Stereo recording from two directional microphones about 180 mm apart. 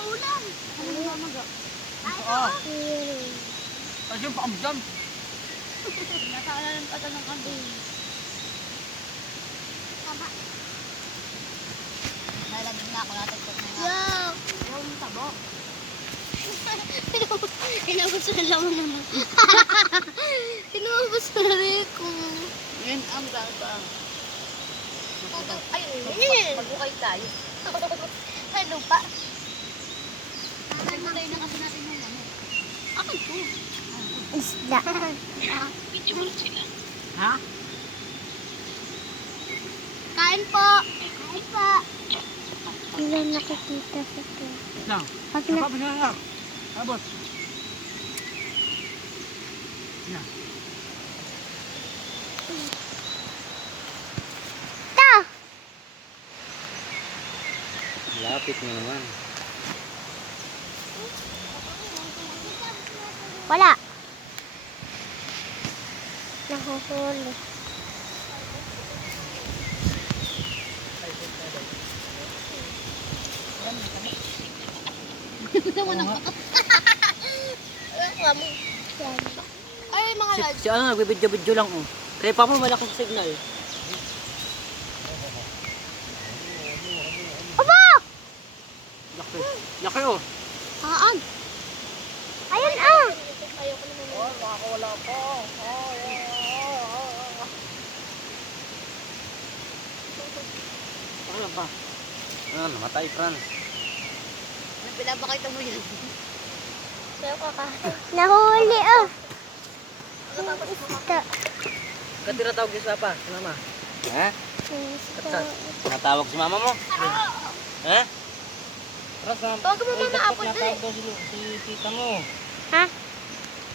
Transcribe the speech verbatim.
Ulan. Oo. Ay, yung pakamdam. Natala ng pata ng kambing. Tama. Nalabig na ako natin po na nga. Yo! Ayaw yung tabo. Inabos na laman naman. Inabos na rin ko. Yan ang gabang. Ayun, yun. Magbukay tayo. Ay, lupa. Nagmatay na kasi natin yung ano. Akin to. Isla. Video mo sila. Ha? Kain po. Kain po. Hindi lang nakikita sa ito. Saan? Pag na... Pag na... Abot. Yan. Ta! Lapit mo naman. Wala. Nahuhuli. Ay, mga lads. Si ano, nagbibidyo-bidyo lang oh. Kaya pa mo malaking signal. Aba! Laki. Laki oh. Haan. Ayun ah. Ayoko naman. Oh, makakawala po. Oh, ano ba? Ano, namatay, Franz. Pinapakita mo yan. Kaya kaka. Nahuli ah. Isda. Katira tawag yung sapa, si mama. Ha? Isda. Natawag si mama mo? Ha? Tawag mo mama apo doon. Si tita mo. Ha?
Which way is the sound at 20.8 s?
20° left (ahead or behind).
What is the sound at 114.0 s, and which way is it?
Speech, 40° left (ahead or behind).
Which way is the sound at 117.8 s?
35° left (ahead or behind).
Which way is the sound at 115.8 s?
30° left (ahead or behind).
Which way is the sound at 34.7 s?
10° right (ahead or behind).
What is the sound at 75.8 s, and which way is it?
Speech, 50° left (ahead or behind).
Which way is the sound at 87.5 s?
15° right (ahead or behind).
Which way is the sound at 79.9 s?
30° left (ahead or behind).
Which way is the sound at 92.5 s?
10° right (ahead or behind).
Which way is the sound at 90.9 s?
25° right (ahead or behind).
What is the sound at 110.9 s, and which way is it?
Speech, 15° right (ahead or behind).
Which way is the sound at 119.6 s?
5° left (ahead or behind).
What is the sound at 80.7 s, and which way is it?
Speech, 5° right (ahead or behind).